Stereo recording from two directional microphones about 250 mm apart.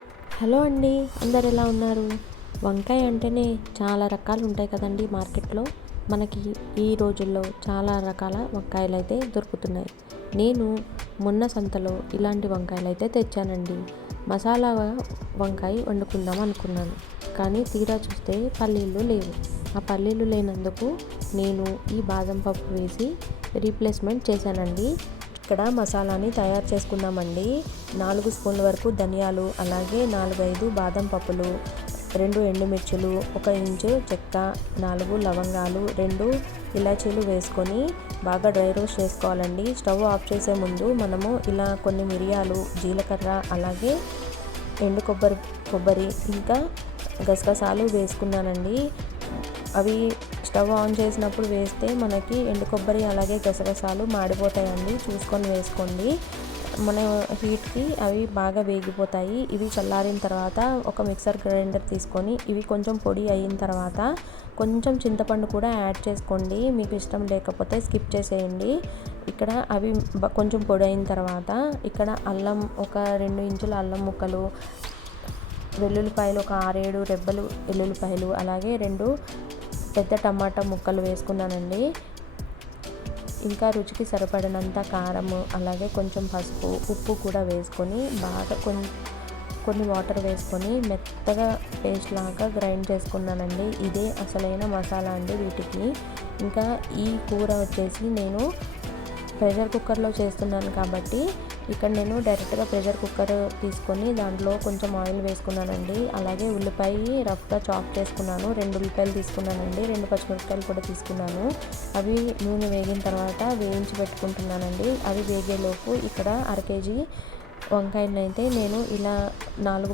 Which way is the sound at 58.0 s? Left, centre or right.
Centre.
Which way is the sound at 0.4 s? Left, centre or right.
Left.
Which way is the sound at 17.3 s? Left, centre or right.
Centre.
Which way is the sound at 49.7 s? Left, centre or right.
Centre.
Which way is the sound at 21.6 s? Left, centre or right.
Centre.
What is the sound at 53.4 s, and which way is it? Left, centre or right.
Speech, centre.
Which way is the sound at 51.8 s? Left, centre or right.
Centre.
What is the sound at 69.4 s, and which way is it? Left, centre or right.
A woman's voice, centre.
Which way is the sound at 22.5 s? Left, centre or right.
Centre.